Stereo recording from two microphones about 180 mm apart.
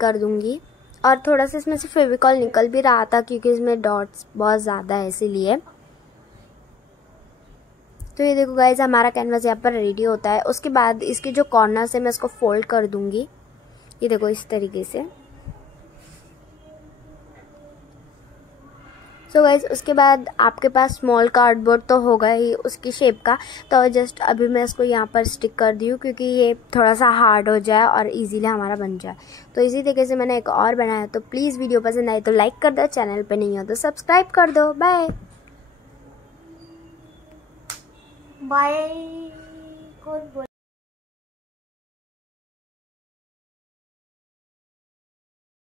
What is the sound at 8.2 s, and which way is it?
A woman's voice, 20° left (ahead or behind).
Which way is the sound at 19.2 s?
25° left (ahead or behind).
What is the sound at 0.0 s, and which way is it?
A woman's voice, 20° left (ahead or behind).